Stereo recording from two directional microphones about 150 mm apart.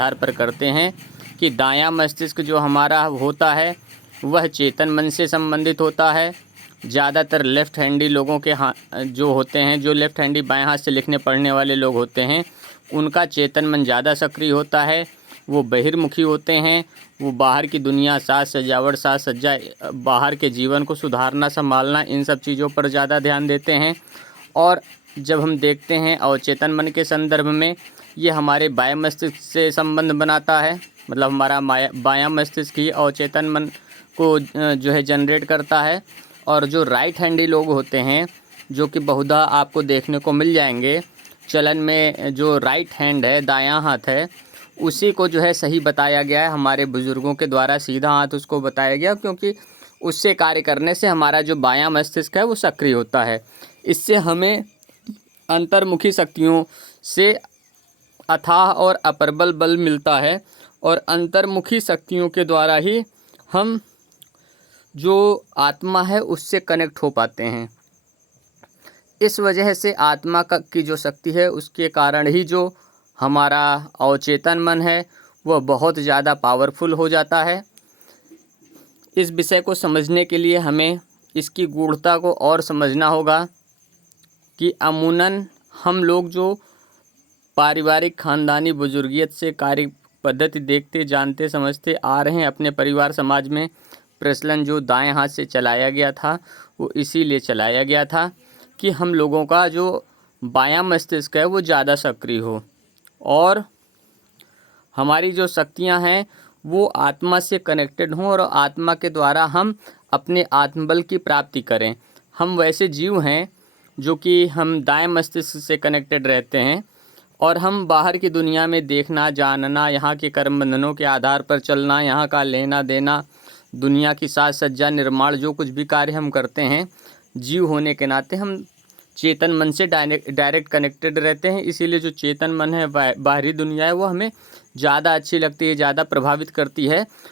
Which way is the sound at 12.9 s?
25° right (ahead or behind).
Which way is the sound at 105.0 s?
35° right (ahead or behind).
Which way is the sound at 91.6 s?
30° right (ahead or behind).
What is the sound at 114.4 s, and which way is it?
Speech, 25° right (ahead or behind).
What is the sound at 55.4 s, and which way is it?
Speech, 45° right (ahead or behind).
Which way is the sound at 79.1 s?
40° right (ahead or behind).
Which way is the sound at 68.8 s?
25° right (ahead or behind).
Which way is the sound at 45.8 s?
30° right (ahead or behind).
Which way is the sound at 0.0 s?
35° right (ahead or behind).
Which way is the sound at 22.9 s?
30° right (ahead or behind).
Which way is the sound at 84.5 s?
30° right (ahead or behind).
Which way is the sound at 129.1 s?
40° right (ahead or behind).